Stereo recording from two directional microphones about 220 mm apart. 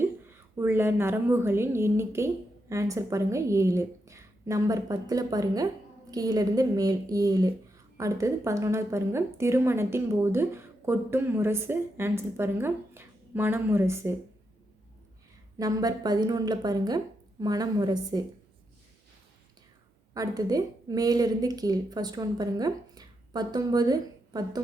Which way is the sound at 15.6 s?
15° right (ahead or behind).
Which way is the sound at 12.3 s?
10° right (ahead or behind).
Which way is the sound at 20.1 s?
15° right (ahead or behind).